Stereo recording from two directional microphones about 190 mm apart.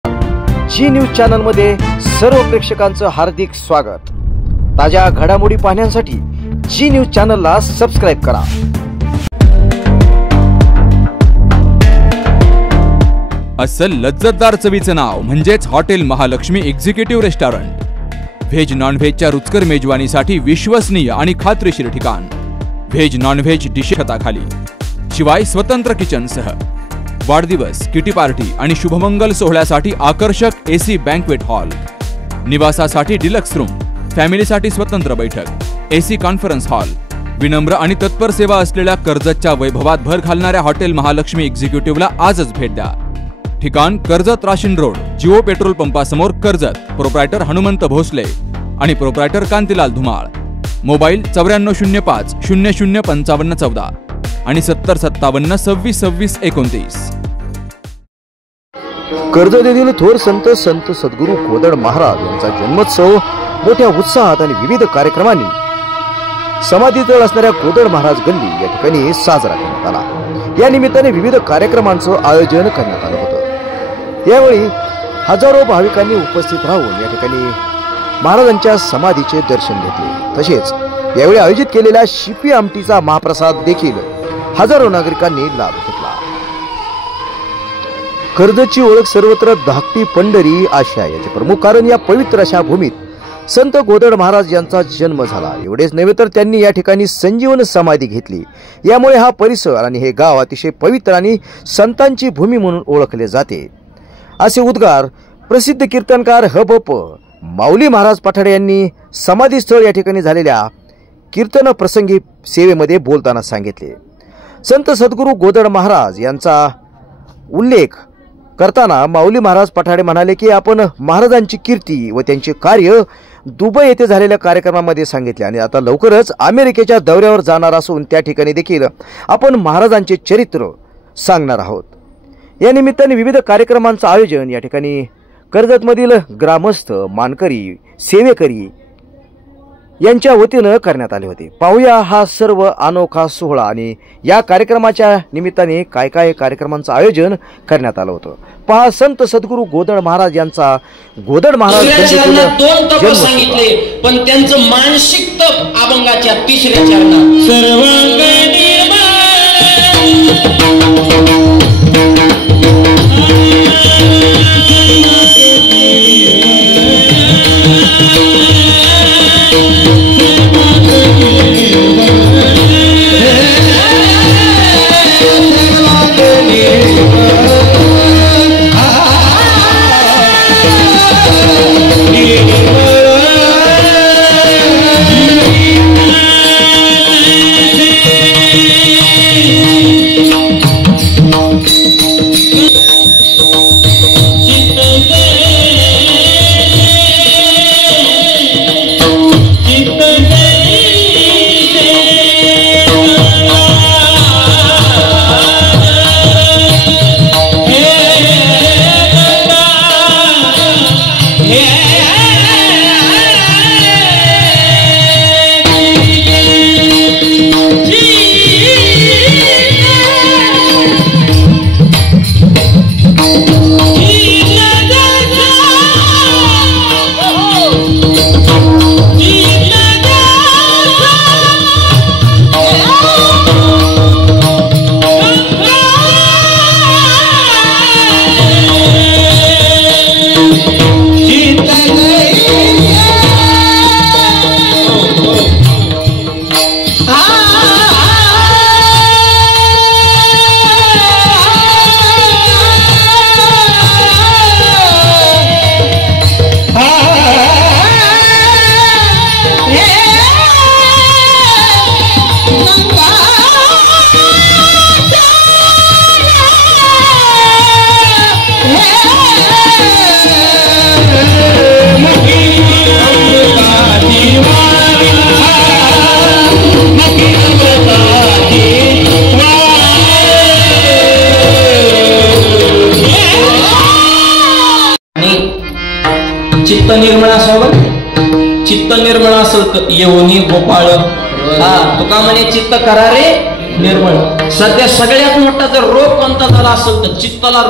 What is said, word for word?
जी news channel मध्ये सर्व प्रेक्षकांचं हार्दिक स्वागत। ताज्या घडामोडी पाहण्यासाठी जी न्यूज चॅनलला सबस्क्राइब करा। असं लज्जतदार चवीचं नाव म्हणजेच hotel Mahalakshmi executive restaurant. Veg non व्हेजच्या रुचकर मेजवानीसाठी विश्वसनीय आणि खात्रीशीर ठिकाण। व्हेज नॉन व्हेज डिश हाताखाली, शिवाय स्वतंत्र किचन सह वाढदिवस, किटी पार्टी आणि शुभमंगल सोहळ्यासाठी आकर्षक एसी बँक्वेट हॉल, निवासासाठी डिलक्स रूम, फॅमिलीसाठी स्वतंत्र बैठक, एसी कॉन्फरन्स हॉल। विनम्र आणि तत्पर सेवा असलेल्या कर्जतच्या वैभवात भर घालणाऱ्या हॉटेल महालक्ष्मी एक्झिक्युटिव्हला आजच भेट द्या। ठिकाण कर्जत राशीन road, Jio petrol पंपासमोर, Karjat. Proprietor Hanumant Bhosale आणि प्रोप्रायटर कांतीलाल धुमाळ। मोबाईल चौऱ्याण्णव शून्य पाच शून्य शून्य पंचावन्न चौदा आणि सत्तर सत्तावन्न सव्वीस सव्वीस एकोणतीस। कर्जत येथील थोर संत संत सद्गुरू कोदड महाराज यांचा जन्मोत्सव मोठ्या उत्साहात आणि विविध कार्यक्रमांनी समाधीतळ असणाऱ्या कोदड महाराज गल्ली या ठिकाणी साजरा करण्यात आला। या निमित्ताने विविध कार्यक्रमांचं आयोजन करण्यात आलं होतं। यावेळी हजारो भाविकांनी उपस्थित राहून या ठिकाणी महाराजांच्या समाधीचे दर्शन घेतले। तसेच यावेळी आयोजित केलेल्या शिपी आमटीचा महाप्रसाद देखील हजारो नागरिकांनी लाभ घेतला। कर्जतची ओळख सर्वत्र धाकटी पंढरी आशा याचे प्रमुख कारण या पवित्र अशा भूमीत संत कोदड महाराज यांचा जन्म झाला। एवढेच नव्हे तर त्यांनी या ठिकाणी संजीवन समाधी घेतली। यामुळे हा परिसर आणि हे गाव अतिशय पवित्र आणि संतांची भूमी म्हणून ओळखले जाते, असे उद्गार प्रसिद्ध कीर्तनकार हबप माऊली महाराज पठाडे यांनी समाधीस्थळ या ठिकाणी झालेल्या कीर्तन प्रसंगी सेवेमध्ये बोलताना सांगितले। संत सद्गुरू कोदड महाराज यांचा उल्लेख करताना माऊली महाराज पठाडे म्हणाले की आपण महाराजांची कीर्ती व त्यांचे कार्य दुबई येथे झालेल्या कार्यक्रमामध्ये सांगितले आणि आता लवकरच अमेरिकेच्या दौऱ्यावर जाणार असून त्या ठिकाणी देखील आपण महाराजांचे चरित्र सांगणार आहोत। या निमित्ताने विविध कार्यक्रमांचं आयोजन या ठिकाणी कर्जतमधील ग्रामस्थ, मानकरी, सेवेकरी यांच्या वतीनं करण्यात आले होते। पाहूया हा सर्व अनोखा सोहळा आणि या कार्यक्रमाच्या निमित्ताने काय काय कार्यक्रमांचं आयोजन करण्यात आलं होतं। पहा संत सद्गुरू कोदड महाराज यांचा कोदड महाराज दोन तप सांगितले, पण त्यांचं मानसिक तप अभंगाच्या तिसऱ्या चरणात सर्वांगणी चित्त निर्मळ असावं, चित्त निर्मळ असेल येऊनी गोपाळ हा तुका म्हणे चित्त करा रे निर्मळ। सध्या सगळ्यात मोठा जर रोग कोणता झाला असेल तर चित्ताला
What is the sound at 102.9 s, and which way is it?
A man's voice, 15° right (ahead or behind).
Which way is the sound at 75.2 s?
20° right (ahead or behind).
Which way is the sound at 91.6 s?
20° right (ahead or behind).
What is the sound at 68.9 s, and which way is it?
Speech, 15° right (ahead or behind).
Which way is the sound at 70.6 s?
15° right (ahead or behind).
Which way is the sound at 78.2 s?
15° right (ahead or behind).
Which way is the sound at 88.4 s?
20° right (ahead or behind).